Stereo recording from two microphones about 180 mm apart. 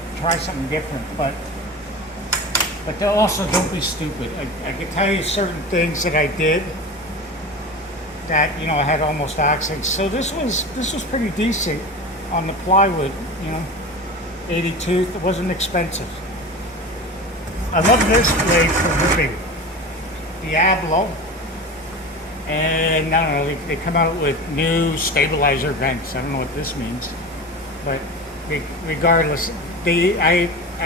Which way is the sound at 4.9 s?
35° left (ahead or behind).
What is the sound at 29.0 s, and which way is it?
Speech, 50° left (ahead or behind).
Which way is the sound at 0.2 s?
30° left (ahead or behind).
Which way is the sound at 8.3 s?
40° left (ahead or behind).